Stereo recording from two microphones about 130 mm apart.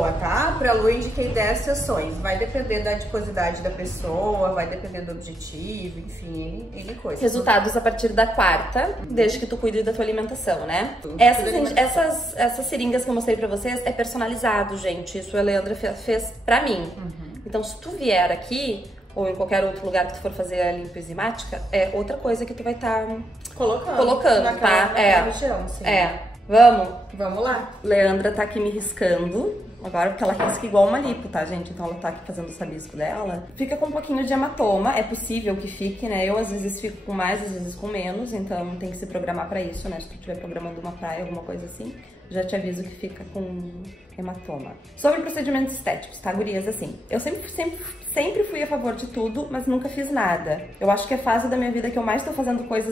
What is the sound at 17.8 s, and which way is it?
A woman's voice, centre (ahead or behind).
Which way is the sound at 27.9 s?
10° left (ahead or behind).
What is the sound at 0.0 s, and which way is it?
A woman's voice, 20° right (ahead or behind).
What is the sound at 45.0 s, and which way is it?
A woman's voice, 10° left (ahead or behind).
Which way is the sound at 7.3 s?
10° left (ahead or behind).